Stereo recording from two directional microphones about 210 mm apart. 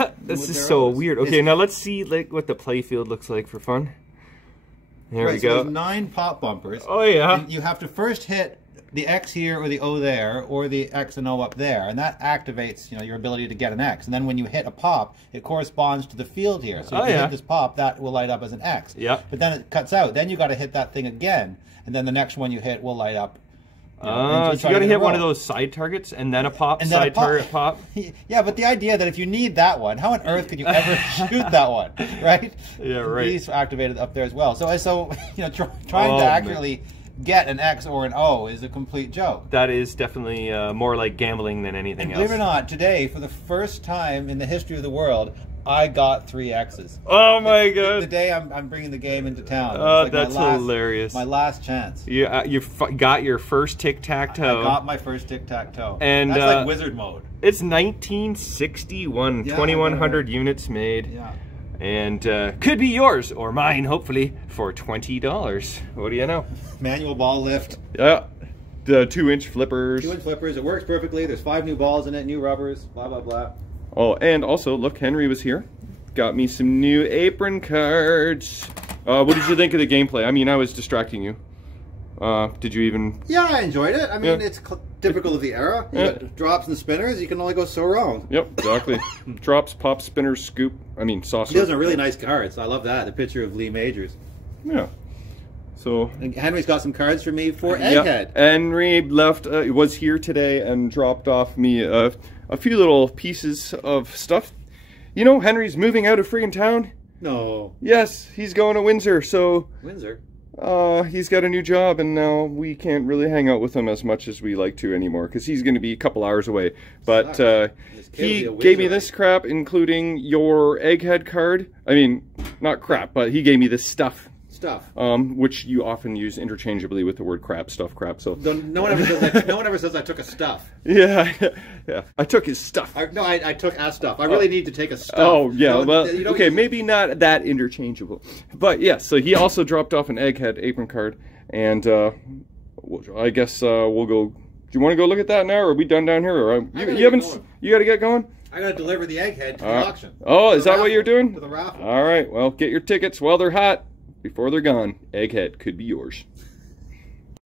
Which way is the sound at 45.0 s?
35° right (ahead or behind).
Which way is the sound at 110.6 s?
15° left (ahead or behind).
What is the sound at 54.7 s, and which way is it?
Speech, 30° right (ahead or behind).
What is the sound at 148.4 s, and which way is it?
Speech, 55° right (ahead or behind).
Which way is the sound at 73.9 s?
5° left (ahead or behind).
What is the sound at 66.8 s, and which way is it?
Speech, 40° right (ahead or behind).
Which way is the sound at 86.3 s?
45° right (ahead or behind).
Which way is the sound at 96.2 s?
40° right (ahead or behind).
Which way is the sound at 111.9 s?
10° right (ahead or behind).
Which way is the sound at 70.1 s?
45° right (ahead or behind).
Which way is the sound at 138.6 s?
10° left (ahead or behind).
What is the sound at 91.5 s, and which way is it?
Speech, 45° right (ahead or behind).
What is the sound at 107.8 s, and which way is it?
Speech, 5° right (ahead or behind).